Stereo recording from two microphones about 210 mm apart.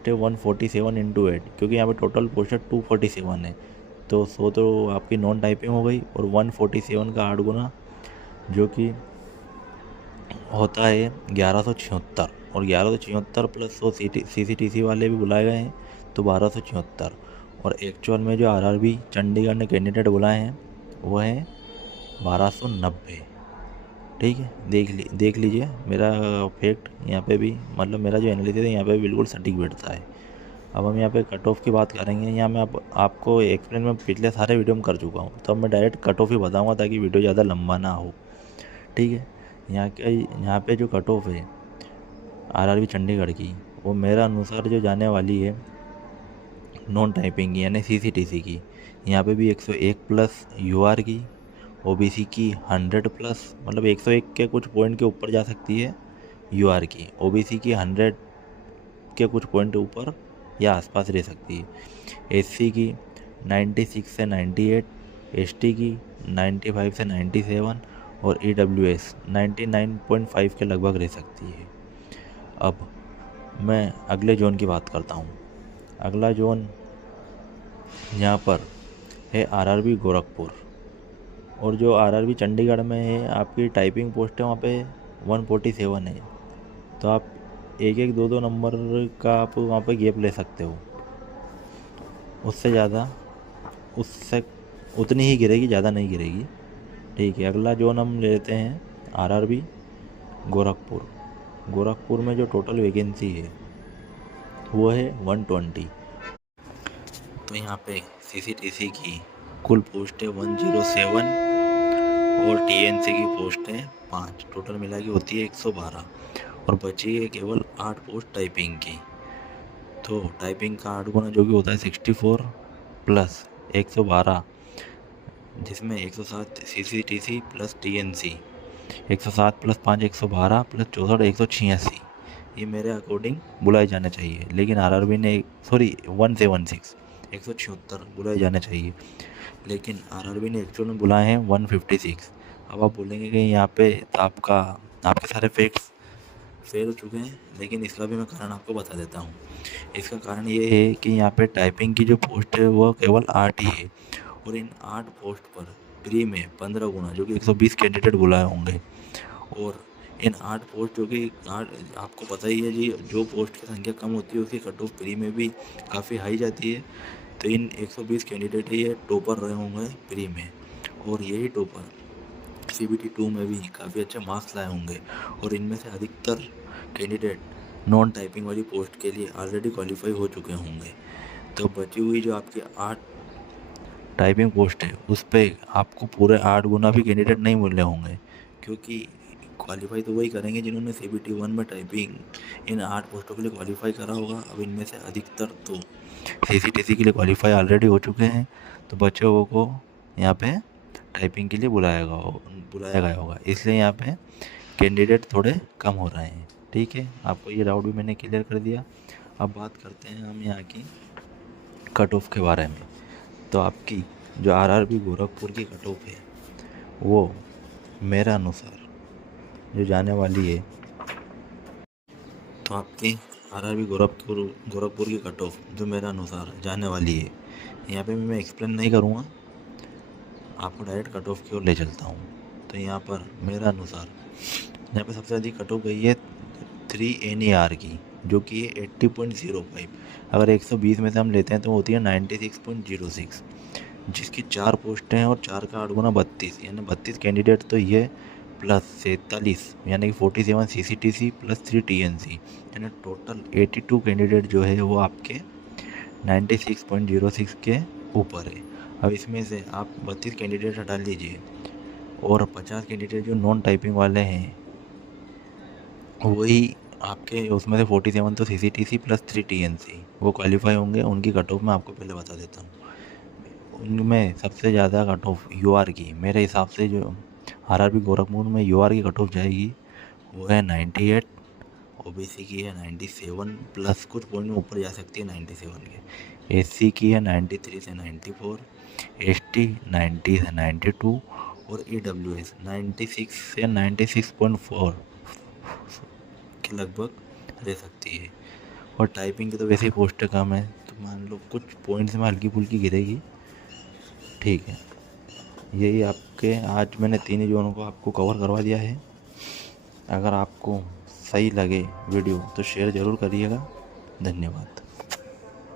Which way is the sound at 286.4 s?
45° right (ahead or behind).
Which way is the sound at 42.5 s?
45° right (ahead or behind).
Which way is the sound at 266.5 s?
45° right (ahead or behind).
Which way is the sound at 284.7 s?
Centre (ahead or behind).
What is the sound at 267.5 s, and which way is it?
Speech, 45° right (ahead or behind).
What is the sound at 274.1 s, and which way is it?
Speech, 45° right (ahead or behind).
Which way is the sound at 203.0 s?
50° right (ahead or behind).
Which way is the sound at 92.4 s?
45° right (ahead or behind).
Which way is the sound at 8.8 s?
40° right (ahead or behind).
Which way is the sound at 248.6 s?
45° right (ahead or behind).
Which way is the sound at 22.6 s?
40° right (ahead or behind).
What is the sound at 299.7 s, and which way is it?
Speech, 50° right (ahead or behind).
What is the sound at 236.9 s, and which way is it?
Speech, 45° right (ahead or behind).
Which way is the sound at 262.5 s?
Centre (ahead or behind).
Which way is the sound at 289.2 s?
50° right (ahead or behind).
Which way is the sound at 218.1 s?
45° right (ahead or behind).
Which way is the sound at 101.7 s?
40° right (ahead or behind).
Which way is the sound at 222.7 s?
Centre (ahead or behind).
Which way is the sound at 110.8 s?
45° right (ahead or behind).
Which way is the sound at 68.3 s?
45° right (ahead or behind).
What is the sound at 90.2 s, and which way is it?
A man's voice, 40° right (ahead or behind).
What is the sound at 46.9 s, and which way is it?
A man's voice, 40° right (ahead or behind).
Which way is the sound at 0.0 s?
40° right (ahead or behind).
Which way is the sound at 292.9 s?
50° right (ahead or behind).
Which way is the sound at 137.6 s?
Centre (ahead or behind).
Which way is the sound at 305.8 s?
45° right (ahead or behind).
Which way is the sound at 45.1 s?
45° right (ahead or behind).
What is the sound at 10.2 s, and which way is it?
A man's voice, 40° right (ahead or behind).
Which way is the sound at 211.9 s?
45° right (ahead or behind).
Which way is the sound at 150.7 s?
50° right (ahead or behind).